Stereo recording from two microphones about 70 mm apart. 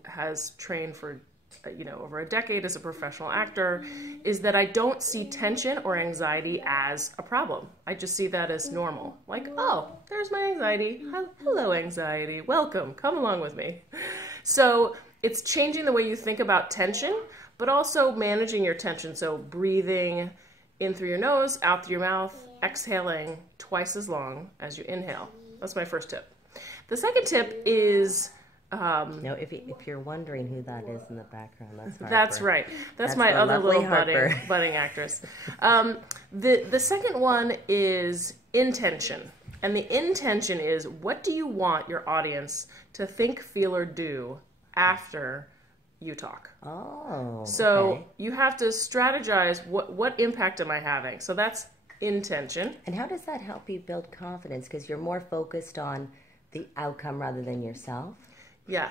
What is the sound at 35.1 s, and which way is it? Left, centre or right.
Speech, right.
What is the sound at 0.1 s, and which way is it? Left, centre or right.
Speech, right.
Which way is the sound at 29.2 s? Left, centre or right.
Left.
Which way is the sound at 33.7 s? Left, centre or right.
Left.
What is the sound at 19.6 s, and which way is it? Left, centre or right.
Speech, right.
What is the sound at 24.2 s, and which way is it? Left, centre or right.
Speech, right.